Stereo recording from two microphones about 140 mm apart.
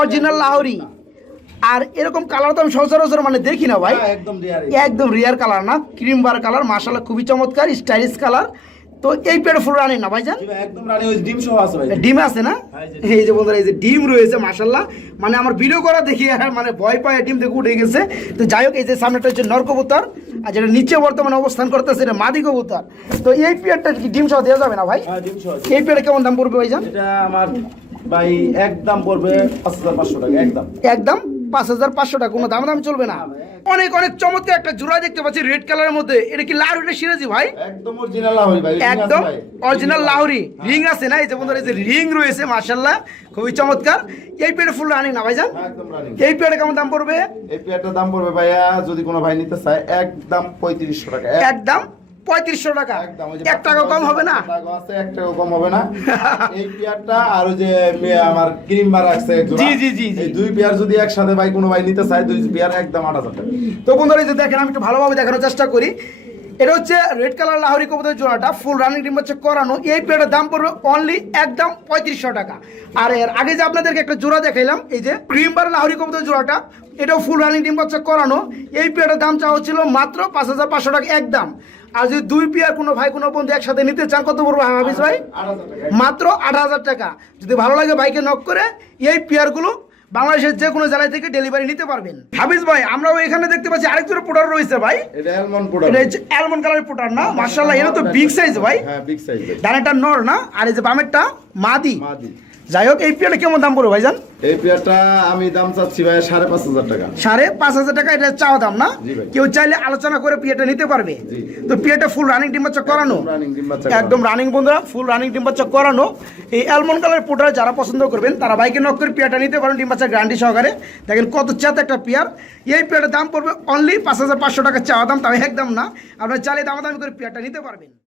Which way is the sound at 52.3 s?
5° left (ahead or behind).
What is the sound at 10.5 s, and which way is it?
A man's voice, 80° left.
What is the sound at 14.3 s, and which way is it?
Speech, 35° right (ahead or behind).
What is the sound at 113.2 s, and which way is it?
Speech, 60° left (ahead or behind).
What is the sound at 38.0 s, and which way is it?
A man's voice, 35° left (ahead or behind).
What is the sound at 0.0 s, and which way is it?
Speech, centre (ahead or behind).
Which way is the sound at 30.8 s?
10° right (ahead or behind).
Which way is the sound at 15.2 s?
20° left (ahead or behind).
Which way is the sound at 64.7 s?
15° left (ahead or behind).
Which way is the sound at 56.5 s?
40° left (ahead or behind).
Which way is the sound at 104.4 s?
85° left.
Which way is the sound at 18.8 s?
20° right (ahead or behind).